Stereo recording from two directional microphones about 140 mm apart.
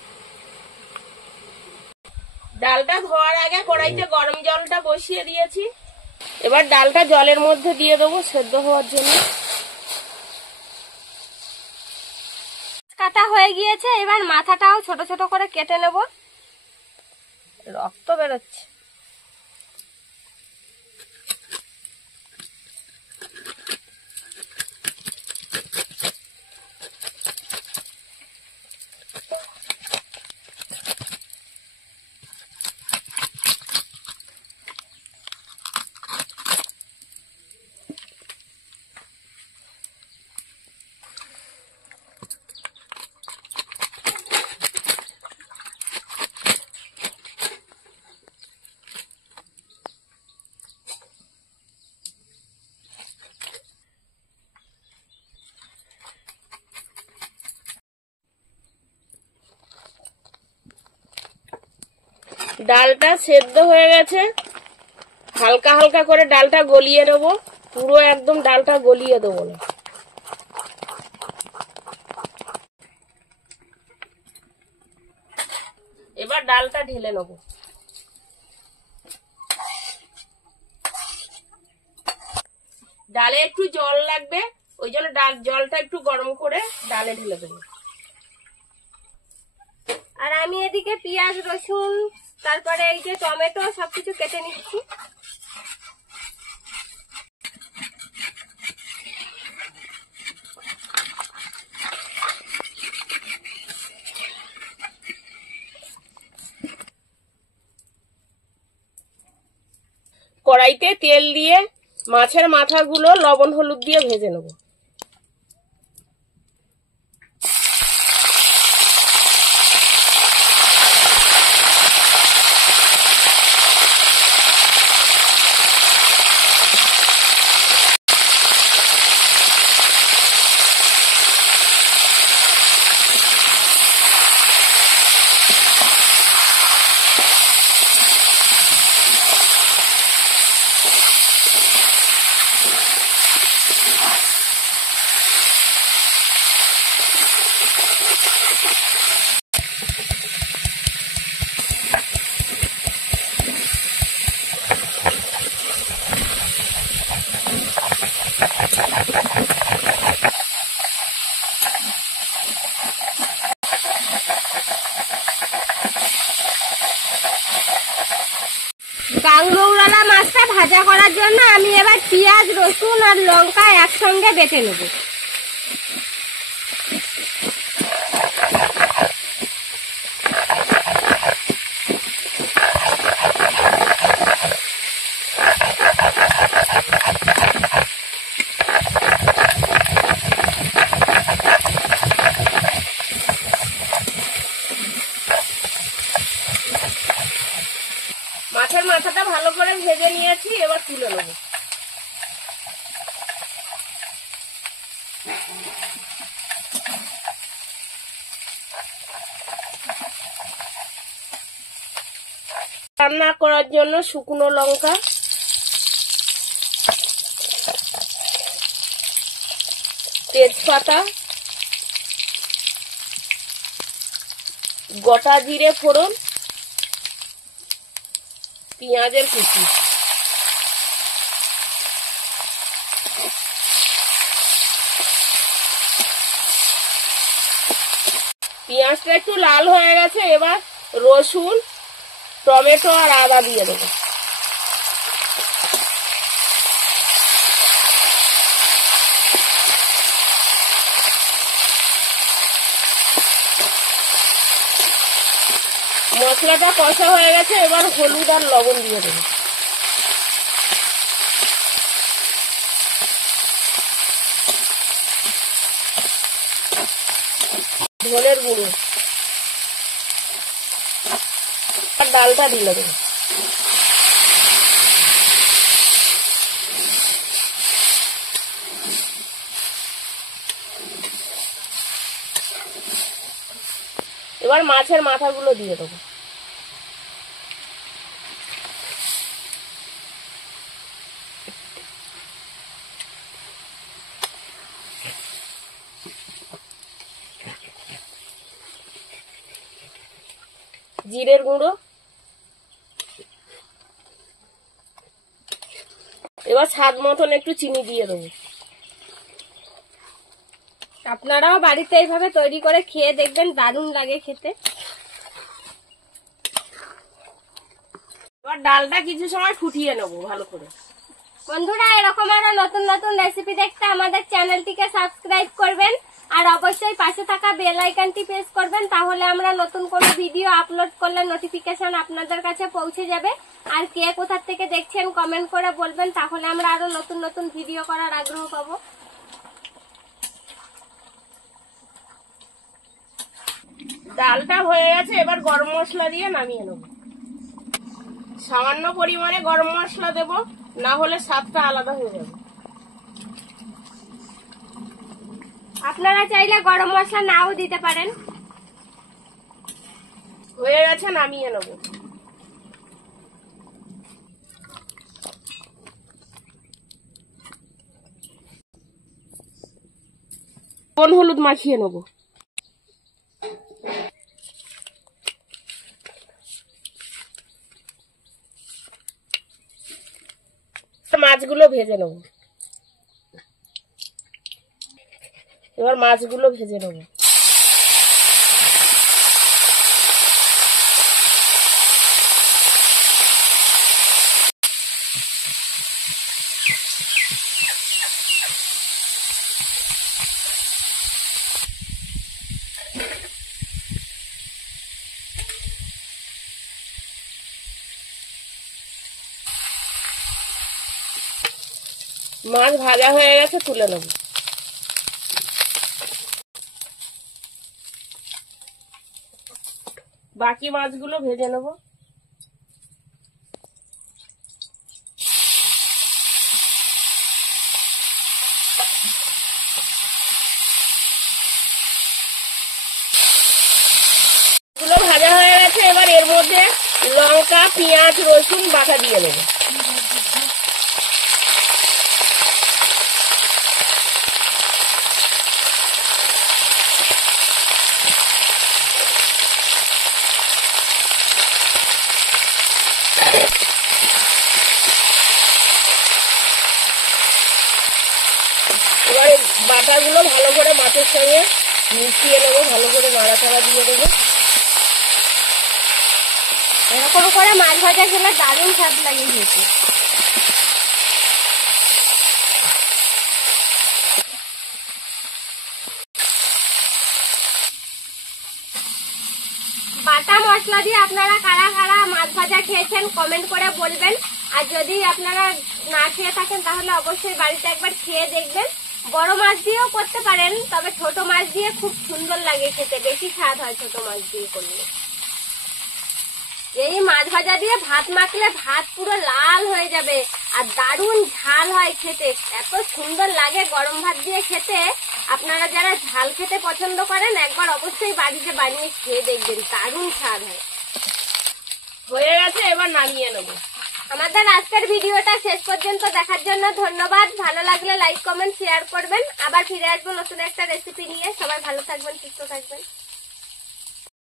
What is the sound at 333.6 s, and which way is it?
A woman's voice, 20° left (ahead or behind).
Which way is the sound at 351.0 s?
25° right (ahead or behind).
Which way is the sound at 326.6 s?
15° left (ahead or behind).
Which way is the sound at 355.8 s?
10° left (ahead or behind).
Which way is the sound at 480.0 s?
10° left (ahead or behind).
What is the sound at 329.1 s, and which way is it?
Speech, 20° left (ahead or behind).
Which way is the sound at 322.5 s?
15° left (ahead or behind).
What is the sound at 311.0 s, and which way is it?
A woman's voice, 40° left (ahead or behind).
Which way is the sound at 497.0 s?
15° left (ahead or behind).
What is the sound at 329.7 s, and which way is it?
Speech, centre (ahead or behind).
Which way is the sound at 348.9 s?
20° right (ahead or behind).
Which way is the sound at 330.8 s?
20° left (ahead or behind).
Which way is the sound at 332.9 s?
20° left (ahead or behind).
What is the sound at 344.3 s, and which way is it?
A woman's voice, 20° right (ahead or behind).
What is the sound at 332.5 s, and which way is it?
A woman's voice, 5° right (ahead or behind).